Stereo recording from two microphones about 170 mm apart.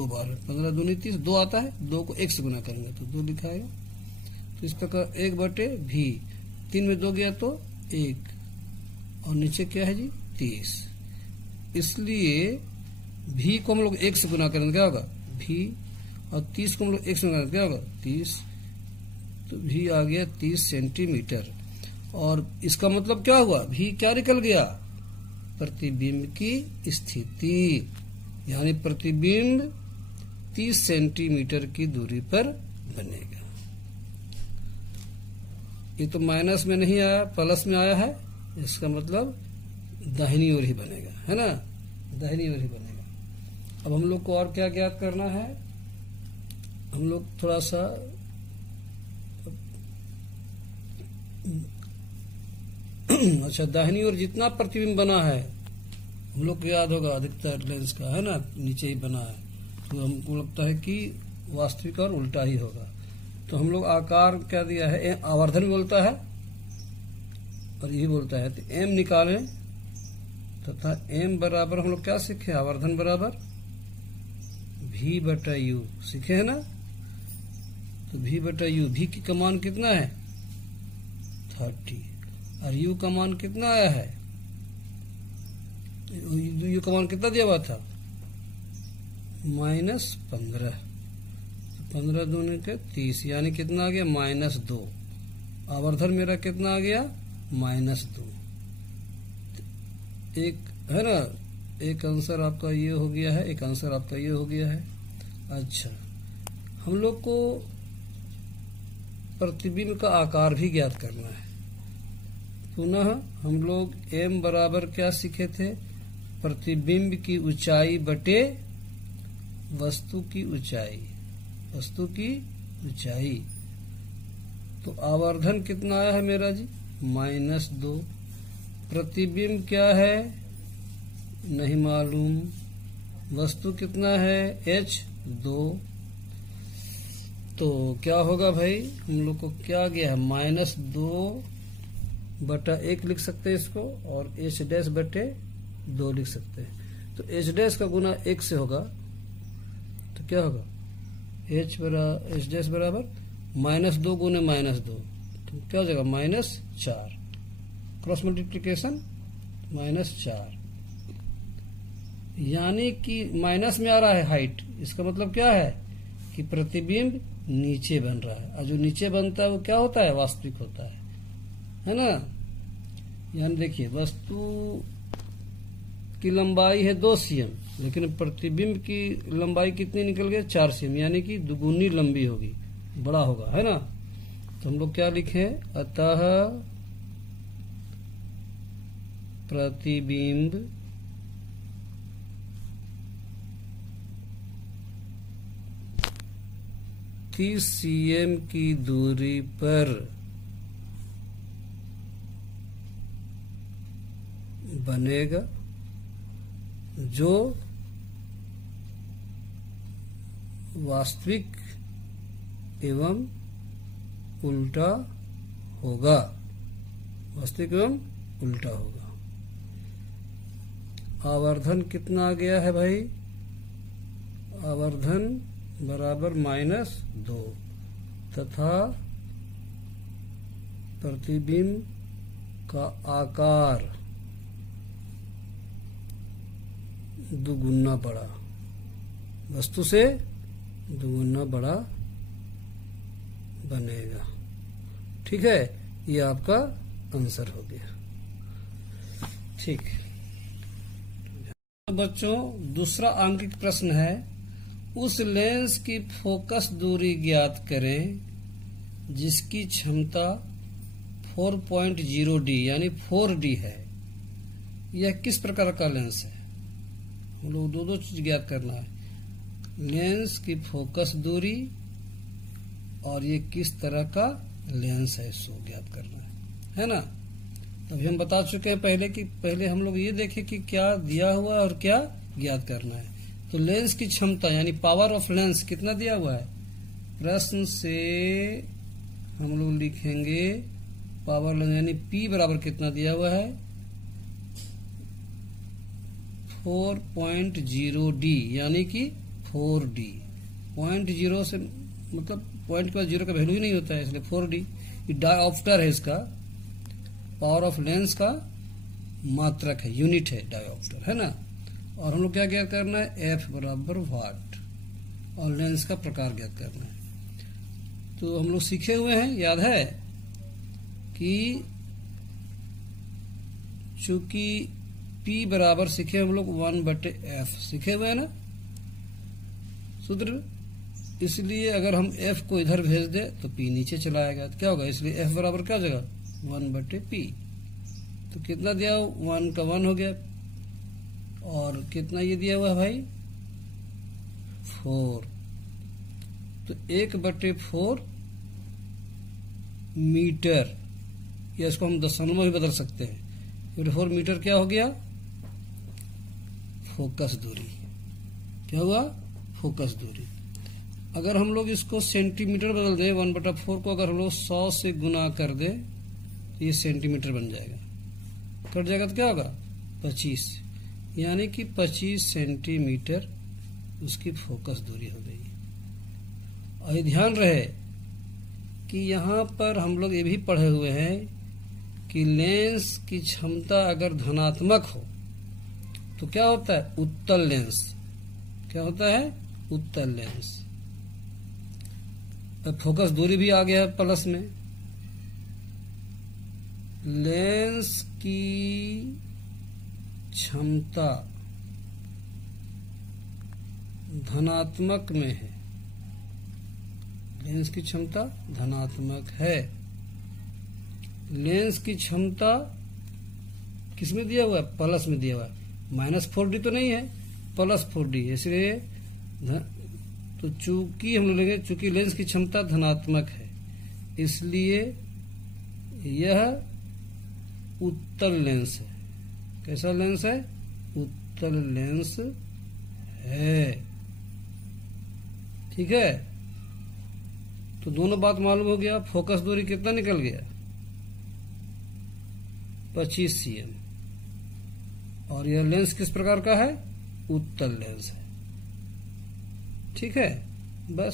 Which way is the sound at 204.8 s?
90° left.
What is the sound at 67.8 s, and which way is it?
A man's voice, 90° left.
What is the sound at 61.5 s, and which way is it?
A man's voice, 75° left (ahead or behind).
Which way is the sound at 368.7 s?
65° left (ahead or behind).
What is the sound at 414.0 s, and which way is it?
Speech, 55° left (ahead or behind).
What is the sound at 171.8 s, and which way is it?
Speech, 55° left (ahead or behind).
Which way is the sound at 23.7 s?
55° left (ahead or behind).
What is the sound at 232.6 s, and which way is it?
Speech, 90° left.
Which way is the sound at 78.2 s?
65° left (ahead or behind).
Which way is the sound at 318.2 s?
70° left (ahead or behind).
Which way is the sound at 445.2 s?
75° left (ahead or behind).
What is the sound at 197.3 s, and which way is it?
Mantra, 90° left.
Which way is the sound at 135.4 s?
80° left.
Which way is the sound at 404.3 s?
85° left.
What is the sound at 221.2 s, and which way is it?
Speech, 90° left.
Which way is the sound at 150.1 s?
75° left (ahead or behind).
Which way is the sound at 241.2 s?
90° left.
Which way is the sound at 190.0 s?
65° left (ahead or behind).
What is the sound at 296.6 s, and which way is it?
A man's voice, 70° left (ahead or behind).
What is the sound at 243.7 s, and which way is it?
Speech, 90° left.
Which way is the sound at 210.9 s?
90° left.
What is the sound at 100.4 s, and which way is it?
A man's voice, 75° left (ahead or behind).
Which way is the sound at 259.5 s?
65° left (ahead or behind).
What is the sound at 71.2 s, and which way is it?
A man's voice, 80° left.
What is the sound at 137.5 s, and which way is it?
Speech, 65° left (ahead or behind).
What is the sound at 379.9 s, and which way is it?
Speech, 65° left (ahead or behind).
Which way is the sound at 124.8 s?
80° left.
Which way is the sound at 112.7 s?
90° left.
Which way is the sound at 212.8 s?
90° left.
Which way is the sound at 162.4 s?
55° left (ahead or behind).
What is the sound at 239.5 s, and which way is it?
Speech, 90° left.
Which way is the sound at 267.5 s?
65° left (ahead or behind).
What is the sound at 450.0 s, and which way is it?
A man's voice, 65° left (ahead or behind).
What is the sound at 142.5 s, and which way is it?
Speech, 90° left.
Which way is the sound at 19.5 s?
70° left (ahead or behind).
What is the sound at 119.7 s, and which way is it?
Speech, 80° left.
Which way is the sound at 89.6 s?
75° left (ahead or behind).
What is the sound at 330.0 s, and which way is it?
A man's voice, 65° left (ahead or behind).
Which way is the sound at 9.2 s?
65° left (ahead or behind).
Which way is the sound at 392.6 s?
85° left.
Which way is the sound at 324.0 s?
70° left (ahead or behind).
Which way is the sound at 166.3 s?
50° left (ahead or behind).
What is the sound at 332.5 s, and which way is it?
A man's voice, 65° left (ahead or behind).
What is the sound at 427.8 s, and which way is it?
A man's voice, 60° left (ahead or behind).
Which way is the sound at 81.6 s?
65° left (ahead or behind).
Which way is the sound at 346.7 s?
70° left (ahead or behind).